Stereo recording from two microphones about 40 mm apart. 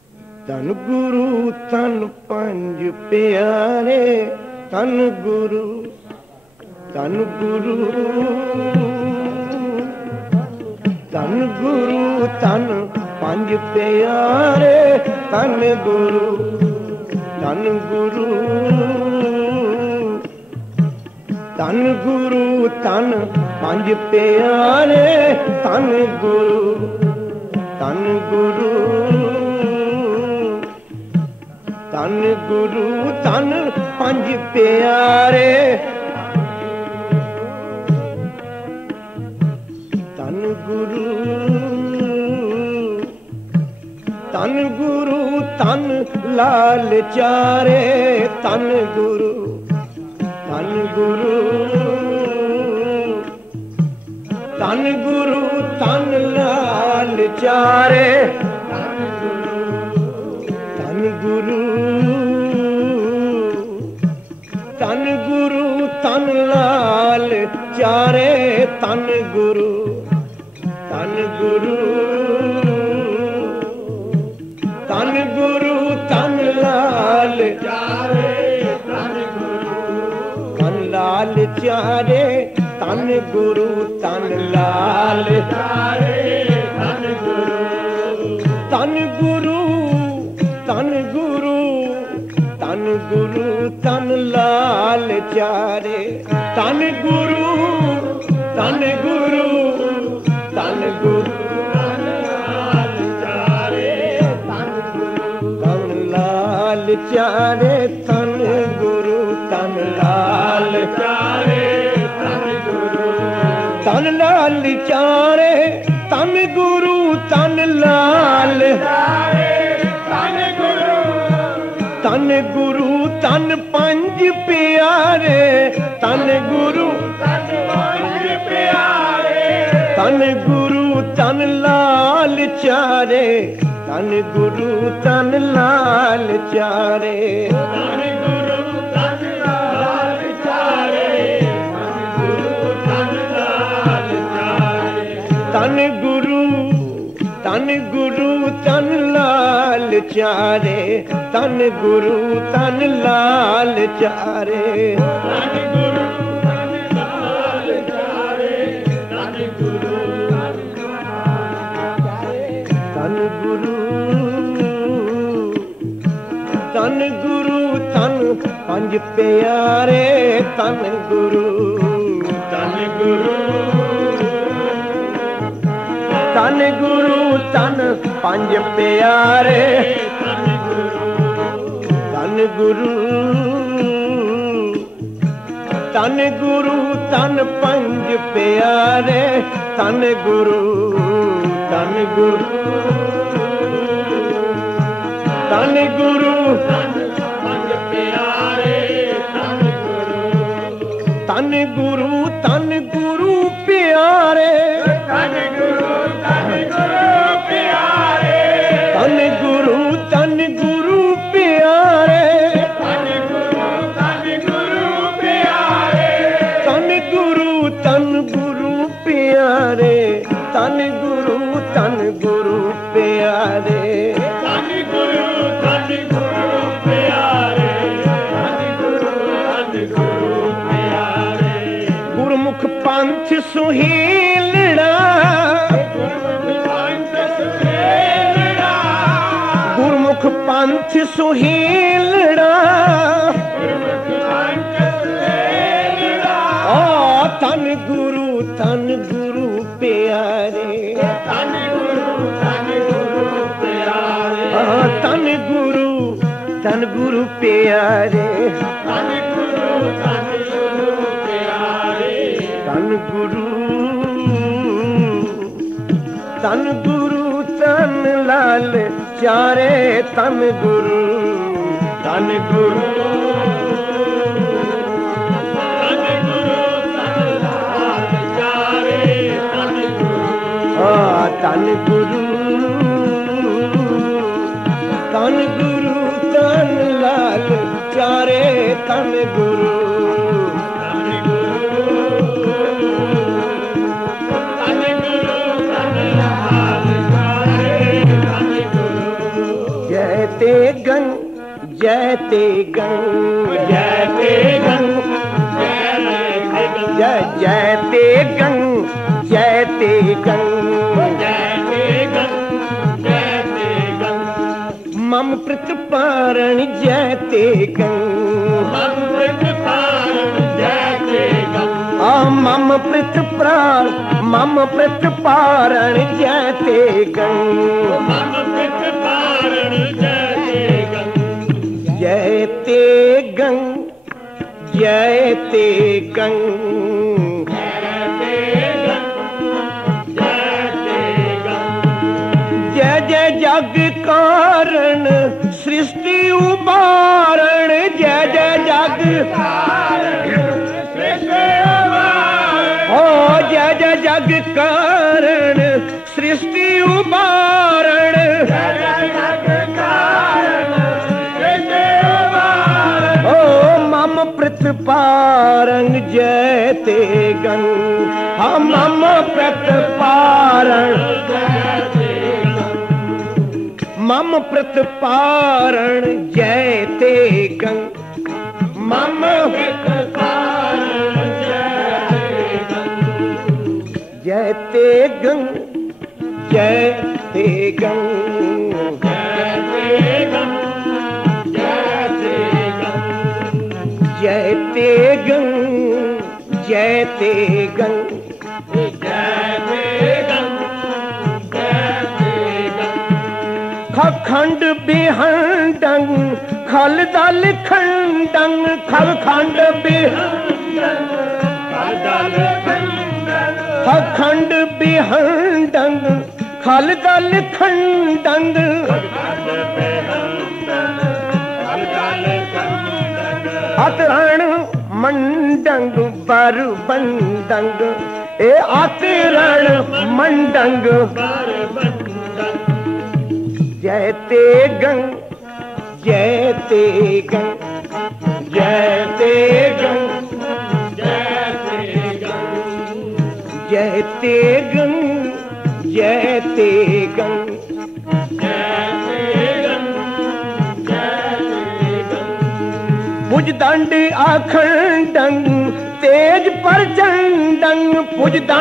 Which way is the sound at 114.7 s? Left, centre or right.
Right.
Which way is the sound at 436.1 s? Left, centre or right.
Right.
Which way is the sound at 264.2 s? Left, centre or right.
Right.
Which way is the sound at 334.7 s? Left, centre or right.
Right.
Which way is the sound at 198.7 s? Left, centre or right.
Right.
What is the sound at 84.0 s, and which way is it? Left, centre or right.
Music, right.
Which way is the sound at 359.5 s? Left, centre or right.
Right.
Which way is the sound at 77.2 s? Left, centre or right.
Right.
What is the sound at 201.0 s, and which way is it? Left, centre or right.
Music, right.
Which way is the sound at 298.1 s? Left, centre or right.
Right.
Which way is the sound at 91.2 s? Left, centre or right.
Right.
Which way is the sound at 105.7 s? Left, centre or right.
Right.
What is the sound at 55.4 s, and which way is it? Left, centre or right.
Music, right.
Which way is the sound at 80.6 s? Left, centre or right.
Right.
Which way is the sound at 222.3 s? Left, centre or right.
Right.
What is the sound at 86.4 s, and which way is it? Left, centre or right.
Music, right.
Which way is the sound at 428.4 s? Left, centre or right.
Right.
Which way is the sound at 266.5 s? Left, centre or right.
Right.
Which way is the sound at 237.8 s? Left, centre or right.
Right.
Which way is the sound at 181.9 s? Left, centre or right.
Right.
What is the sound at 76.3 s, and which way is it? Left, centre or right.
Music, right.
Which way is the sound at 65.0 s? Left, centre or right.
Right.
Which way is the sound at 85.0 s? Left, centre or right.
Right.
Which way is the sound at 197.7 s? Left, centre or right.
Right.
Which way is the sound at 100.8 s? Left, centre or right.
Right.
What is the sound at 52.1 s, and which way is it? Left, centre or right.
Music, right.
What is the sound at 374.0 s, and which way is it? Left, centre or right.
A man's voice, right.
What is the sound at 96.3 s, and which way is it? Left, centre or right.
Music, right.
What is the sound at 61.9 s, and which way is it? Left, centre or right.
Music, right.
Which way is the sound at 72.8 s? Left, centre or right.
Right.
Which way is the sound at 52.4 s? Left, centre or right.
Right.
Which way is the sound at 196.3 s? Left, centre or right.
Right.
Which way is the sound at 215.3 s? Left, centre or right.
Right.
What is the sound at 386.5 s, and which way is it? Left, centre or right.
Music, right.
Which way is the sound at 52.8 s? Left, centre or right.
Right.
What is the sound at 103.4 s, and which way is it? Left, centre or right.
Music, right.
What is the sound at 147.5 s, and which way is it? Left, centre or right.
Music, right.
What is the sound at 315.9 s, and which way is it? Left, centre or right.
Music, right.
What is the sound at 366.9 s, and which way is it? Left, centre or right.
Music, right.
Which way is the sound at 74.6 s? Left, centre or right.
Right.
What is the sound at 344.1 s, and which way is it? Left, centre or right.
Music, right.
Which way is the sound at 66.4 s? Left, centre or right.
Right.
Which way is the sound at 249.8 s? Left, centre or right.
Right.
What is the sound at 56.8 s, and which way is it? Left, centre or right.
Music, right.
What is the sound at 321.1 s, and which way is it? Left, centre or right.
Music, right.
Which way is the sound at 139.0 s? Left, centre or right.
Right.